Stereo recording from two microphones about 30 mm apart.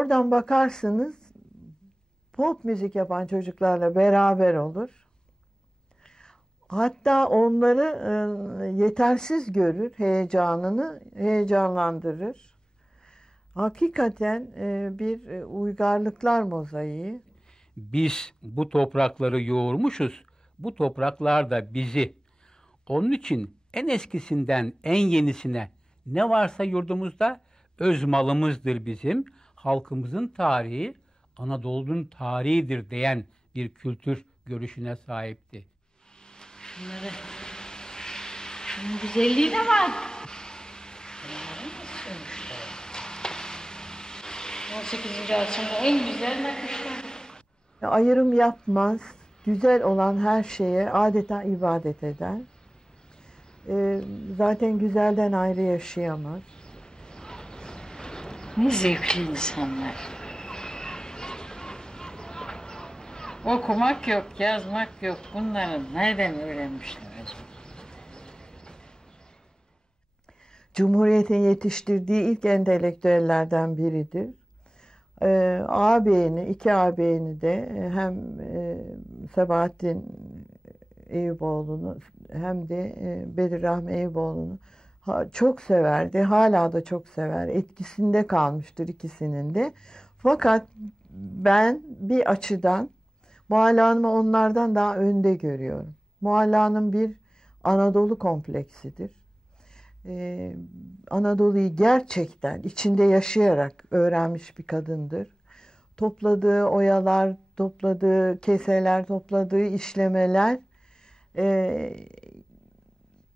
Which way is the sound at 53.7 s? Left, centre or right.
Left.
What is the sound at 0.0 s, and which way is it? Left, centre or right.
Speech, left.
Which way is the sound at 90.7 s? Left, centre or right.
Left.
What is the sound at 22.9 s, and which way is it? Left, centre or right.
Speech, left.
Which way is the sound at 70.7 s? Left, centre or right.
Left.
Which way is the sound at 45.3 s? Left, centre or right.
Left.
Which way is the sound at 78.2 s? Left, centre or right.
Centre.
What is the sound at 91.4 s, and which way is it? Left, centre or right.
Speech, left.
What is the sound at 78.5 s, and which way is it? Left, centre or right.
Speech, left.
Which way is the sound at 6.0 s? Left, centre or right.
Left.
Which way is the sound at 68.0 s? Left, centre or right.
Left.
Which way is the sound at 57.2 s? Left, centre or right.
Left.